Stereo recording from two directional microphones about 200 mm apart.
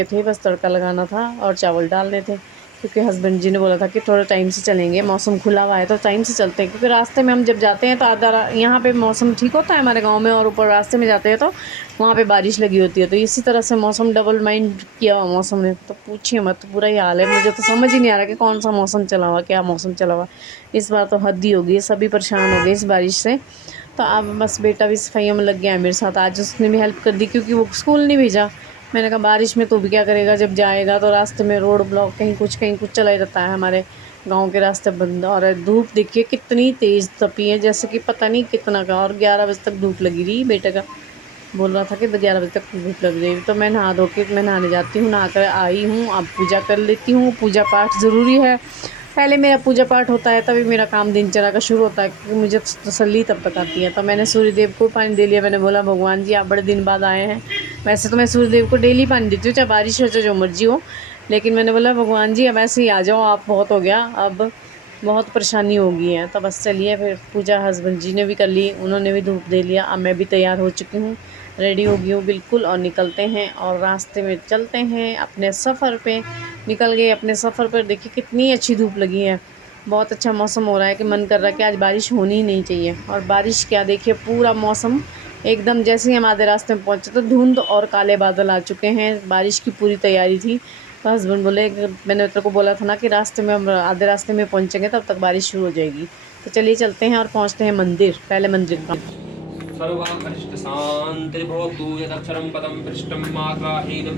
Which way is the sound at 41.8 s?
40° right (ahead or behind).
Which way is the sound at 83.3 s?
30° right (ahead or behind).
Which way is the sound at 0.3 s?
35° right (ahead or behind).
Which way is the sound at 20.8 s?
40° right (ahead or behind).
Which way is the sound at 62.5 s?
40° right (ahead or behind).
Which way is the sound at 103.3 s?
Centre (ahead or behind).